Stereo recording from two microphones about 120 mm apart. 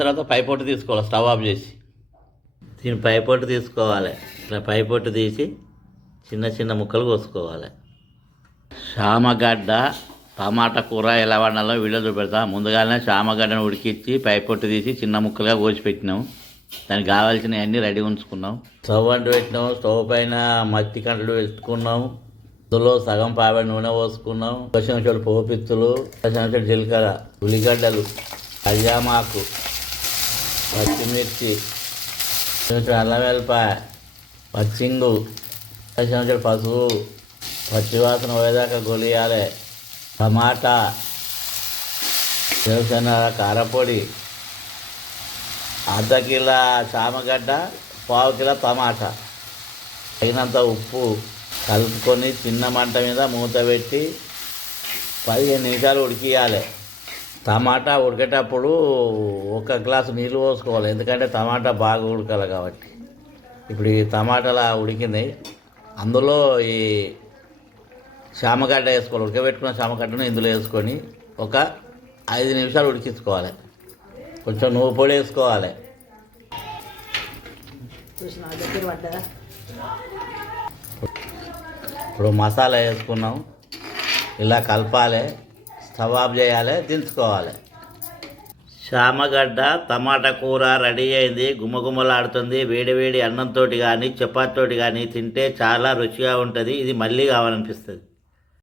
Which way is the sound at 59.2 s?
25° left (ahead or behind).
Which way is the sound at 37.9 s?
35° left (ahead or behind).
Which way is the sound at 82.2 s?
25° left (ahead or behind).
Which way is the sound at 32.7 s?
30° left (ahead or behind).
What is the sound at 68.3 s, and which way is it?
Speech, 30° left (ahead or behind).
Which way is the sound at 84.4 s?
25° left (ahead or behind).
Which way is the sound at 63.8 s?
25° left (ahead or behind).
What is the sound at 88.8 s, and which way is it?
Speech, 5° left (ahead or behind).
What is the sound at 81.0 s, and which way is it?
Speech, 30° left (ahead or behind).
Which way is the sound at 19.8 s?
30° left (ahead or behind).